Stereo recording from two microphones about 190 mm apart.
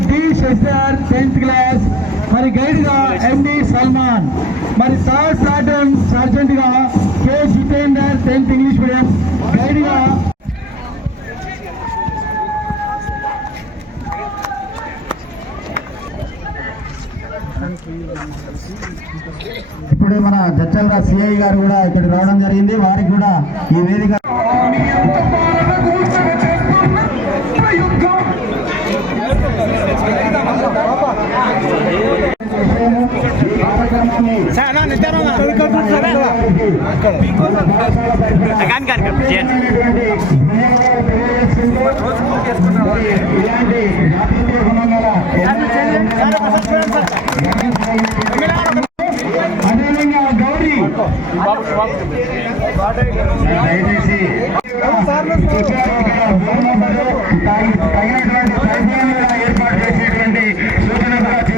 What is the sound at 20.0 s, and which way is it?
A man's voice, 45° left (ahead or behind).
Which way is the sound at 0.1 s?
65° right (ahead or behind).